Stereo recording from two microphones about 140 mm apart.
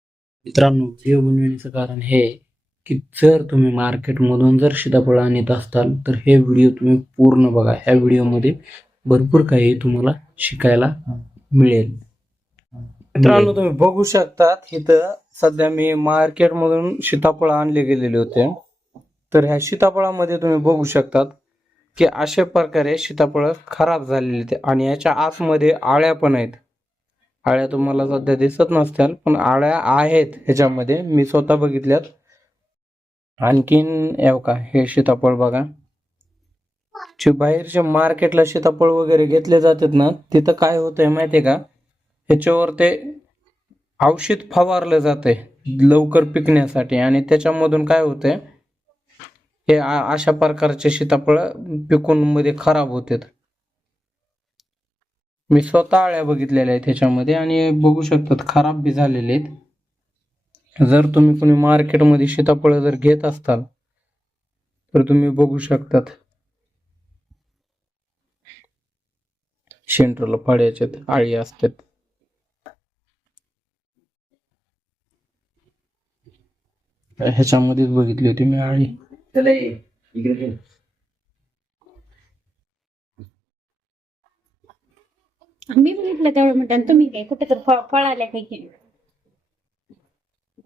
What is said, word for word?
मित्रांनो, व्हिडिओ बनवण्याचं कारण हे की जर तुम्ही मार्केटमधून जर सीताफळ आणत असताल तर हे व्हिडिओ तुम्ही पूर्ण बघा. ह्या व्हिडिओमध्ये भरपूर काही तुम्हाला शिकायला मिळेल. मित्रांनो, तुम्ही बघू शकतात इथं सध्या मी मार्केटमधून सीताफळ आणले गेलेले होते. तर ह्या सीताफळामध्ये तुम्ही बघू शकतात की अशा प्रकारे सीताफळ खराब झालेले आहेत आणि याच्या आतमध्ये आळ्या पण आहेत. आळ्या तुम्हाला सध्या दिसत नसतील पण आळ्या आहेत ह्याच्यामध्ये, मी स्वतः बघितल्यात. आणखीन याव का हे सीताफळ बघा, जे बाहेरच्या मार्केटला सीताफळ वगैरे घेतले जातात ना, तिथं काय होतंय माहितीये का, ह्याच्यावर ते औषध फवारलं जाते लवकर पिकण्यासाठी आणि त्याच्यामधून काय होतंय, हे अशा प्रकारचे सीताफळ पिकून मध्ये खराब होतात. मी स्वतः आळ्या बघितलेल्या आहेत ह्याच्यामध्ये आणि बघू शकतात खराब बी झालेले आहेत. जर तुम्ही कोणी मार्केटमध्ये सीताफळ जर घेत असताल तर तुम्ही बघू शकतात सेंटरला फळ्याचे आळी असतात. ह्याच्यामध्येच बघितली होती मी आळी. मी बघितलं तेवढं म्हणतात तुम्ही काय कुठे तर फळ आल्या काही.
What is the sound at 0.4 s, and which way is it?
Speech, centre (ahead or behind).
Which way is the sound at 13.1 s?
Centre (ahead or behind).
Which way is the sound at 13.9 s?
20° right (ahead or behind).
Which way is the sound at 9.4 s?
10° right (ahead or behind).